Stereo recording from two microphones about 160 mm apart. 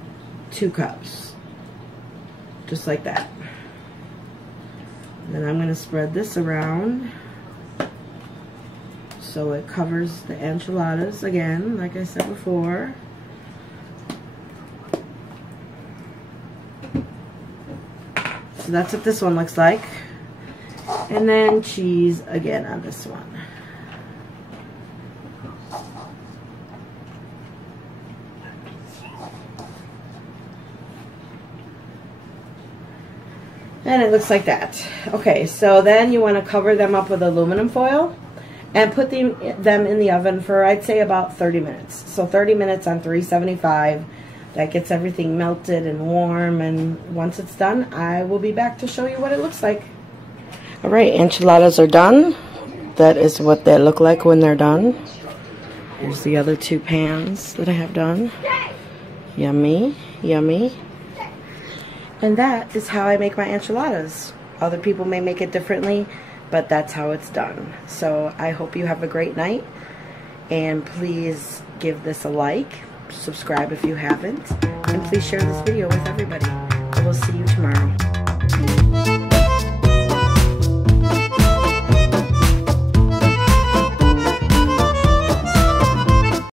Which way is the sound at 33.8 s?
Centre (ahead or behind).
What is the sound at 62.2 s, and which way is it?
A woman's voice, 20° right (ahead or behind).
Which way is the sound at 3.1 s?
10° left (ahead or behind).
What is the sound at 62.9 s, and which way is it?
Speech, centre (ahead or behind).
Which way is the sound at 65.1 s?
5° right (ahead or behind).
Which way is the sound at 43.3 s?
5° right (ahead or behind).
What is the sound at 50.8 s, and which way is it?
Speech, 10° right (ahead or behind).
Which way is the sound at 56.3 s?
Centre (ahead or behind).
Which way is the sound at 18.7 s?
Centre (ahead or behind).